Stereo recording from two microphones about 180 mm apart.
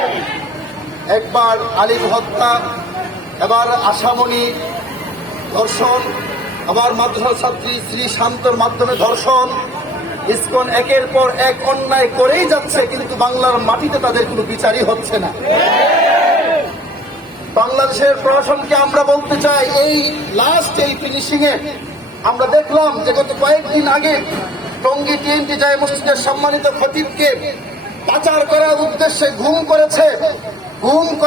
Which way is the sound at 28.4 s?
30° right (ahead or behind).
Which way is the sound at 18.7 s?
Centre (ahead or behind).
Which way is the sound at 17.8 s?
15° right (ahead or behind).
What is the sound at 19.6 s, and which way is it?
A woman's voice, 25° left (ahead or behind).